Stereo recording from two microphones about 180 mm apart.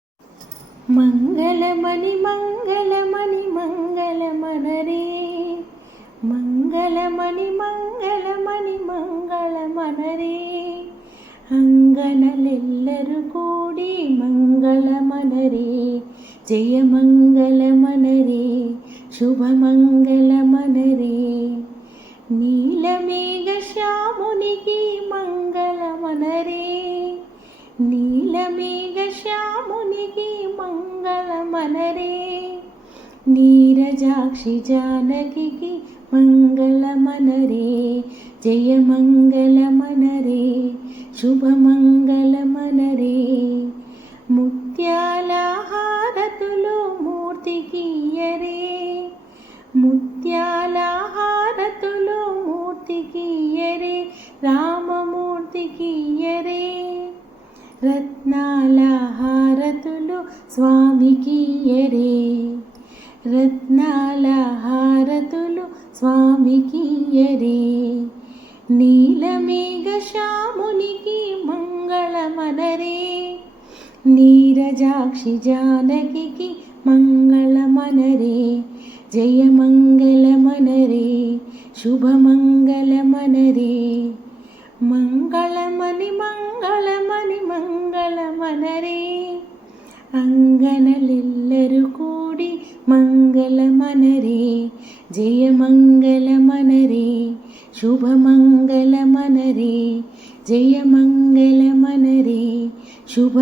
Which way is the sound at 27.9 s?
10° right (ahead or behind).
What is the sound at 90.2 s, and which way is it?
Music, 10° right (ahead or behind).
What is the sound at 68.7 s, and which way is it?
Music, 10° right (ahead or behind).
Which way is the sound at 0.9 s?
15° right (ahead or behind).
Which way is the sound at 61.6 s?
10° right (ahead or behind).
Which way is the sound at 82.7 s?
10° right (ahead or behind).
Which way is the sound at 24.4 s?
10° right (ahead or behind).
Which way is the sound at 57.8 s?
10° right (ahead or behind).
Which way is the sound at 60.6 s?
10° right (ahead or behind).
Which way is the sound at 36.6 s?
10° right (ahead or behind).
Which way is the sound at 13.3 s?
10° right (ahead or behind).